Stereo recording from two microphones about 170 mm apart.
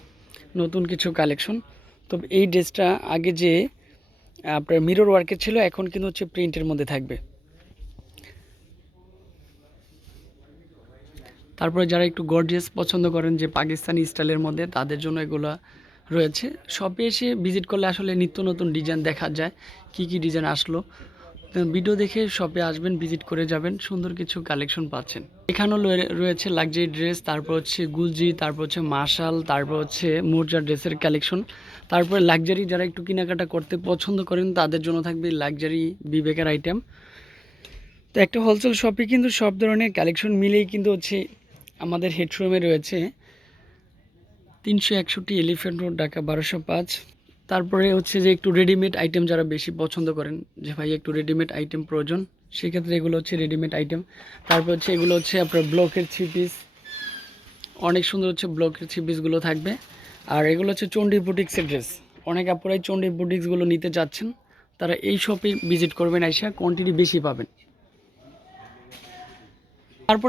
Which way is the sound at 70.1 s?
Centre (ahead or behind).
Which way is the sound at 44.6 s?
5° left (ahead or behind).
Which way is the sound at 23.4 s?
5° left (ahead or behind).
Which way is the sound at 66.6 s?
20° left (ahead or behind).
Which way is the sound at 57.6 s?
5° left (ahead or behind).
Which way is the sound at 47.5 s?
5° left (ahead or behind).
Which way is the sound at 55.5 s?
10° right (ahead or behind).